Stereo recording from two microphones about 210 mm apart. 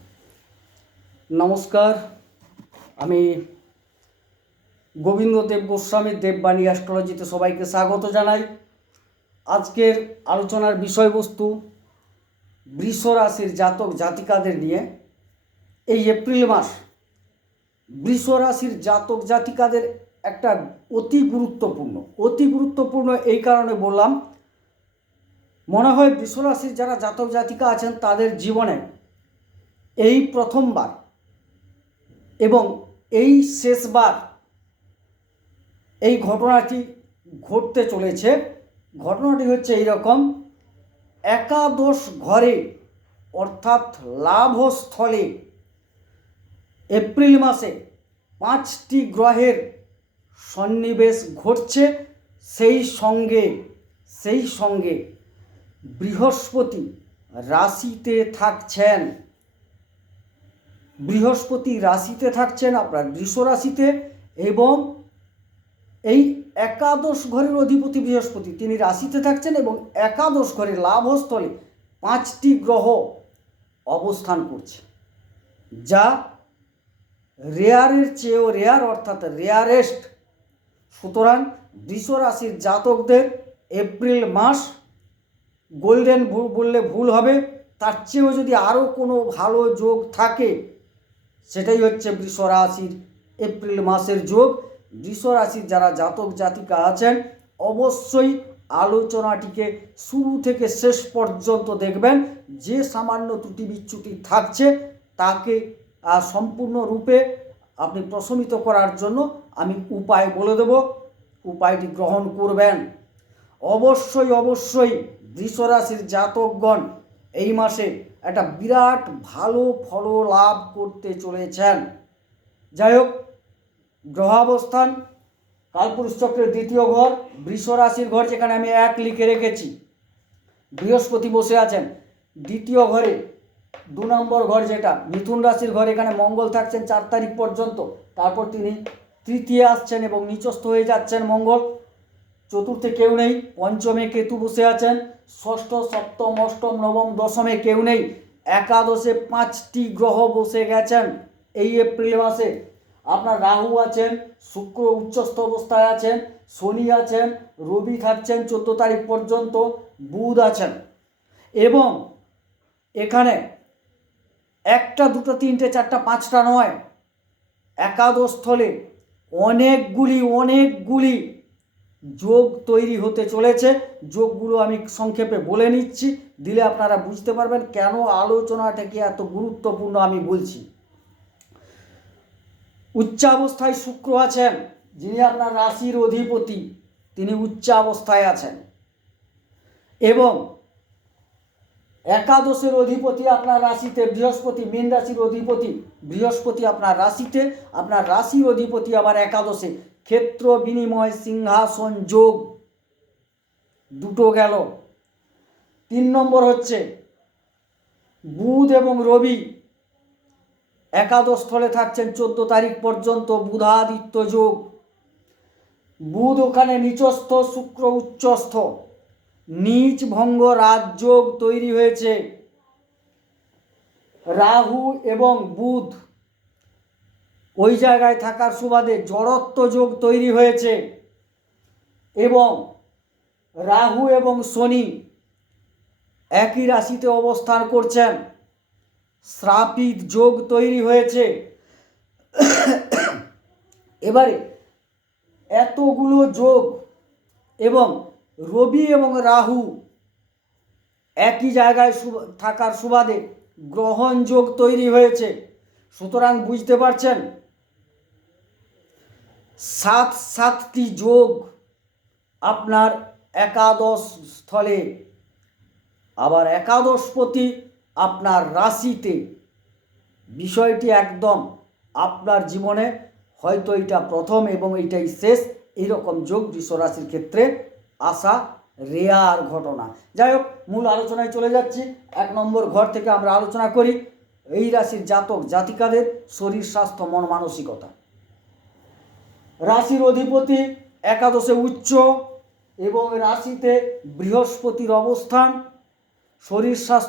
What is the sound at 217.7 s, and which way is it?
Speech, 15° right (ahead or behind).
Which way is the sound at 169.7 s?
15° right (ahead or behind).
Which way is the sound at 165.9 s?
20° right (ahead or behind).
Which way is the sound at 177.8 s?
15° right (ahead or behind).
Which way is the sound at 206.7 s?
10° left (ahead or behind).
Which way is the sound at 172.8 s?
20° right (ahead or behind).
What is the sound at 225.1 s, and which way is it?
Speech, 10° right (ahead or behind).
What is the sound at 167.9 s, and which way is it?
Speech, 15° right (ahead or behind).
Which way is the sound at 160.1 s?
15° right (ahead or behind).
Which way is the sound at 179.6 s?
15° right (ahead or behind).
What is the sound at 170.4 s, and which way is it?
Speech, 15° left (ahead or behind).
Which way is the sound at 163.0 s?
15° right (ahead or behind).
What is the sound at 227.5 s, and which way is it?
Speech, 15° right (ahead or behind).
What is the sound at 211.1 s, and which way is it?
Speech, 20° right (ahead or behind).